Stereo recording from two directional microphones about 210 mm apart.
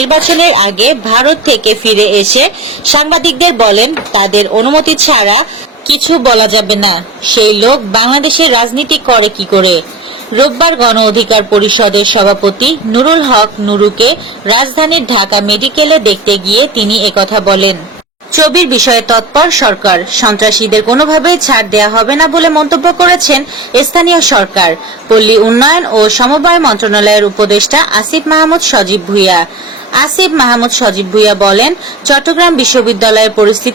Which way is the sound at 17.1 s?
25° right (ahead or behind).